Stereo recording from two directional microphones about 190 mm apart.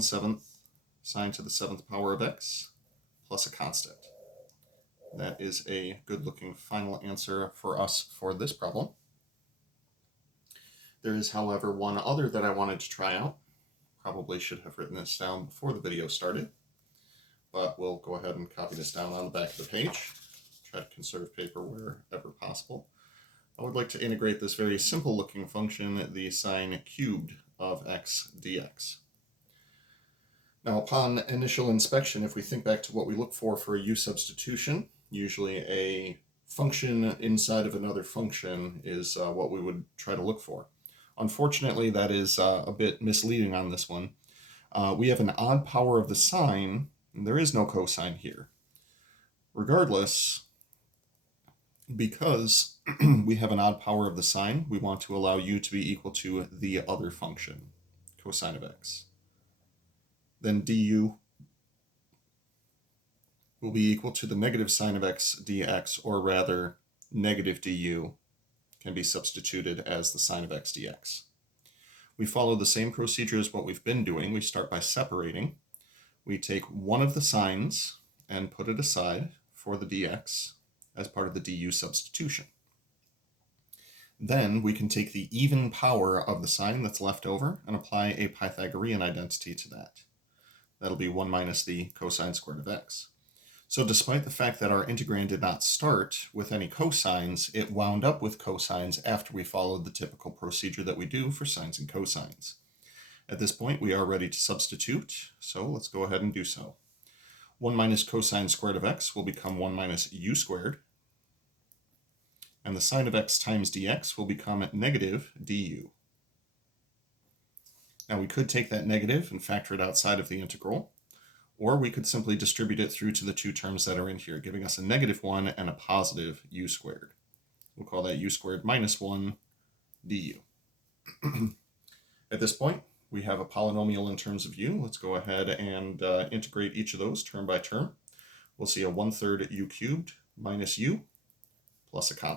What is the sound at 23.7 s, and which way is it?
Speech, 45° right (ahead or behind).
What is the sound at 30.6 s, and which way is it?
Speech, 30° right (ahead or behind).